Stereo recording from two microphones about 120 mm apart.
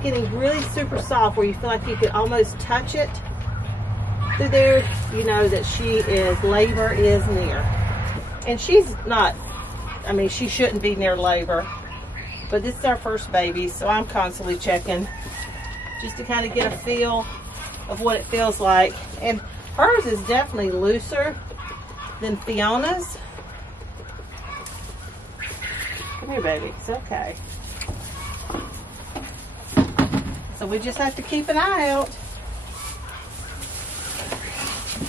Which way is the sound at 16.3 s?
15° right (ahead or behind).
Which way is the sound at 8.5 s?
15° left (ahead or behind).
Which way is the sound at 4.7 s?
15° left (ahead or behind).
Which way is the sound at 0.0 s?
15° left (ahead or behind).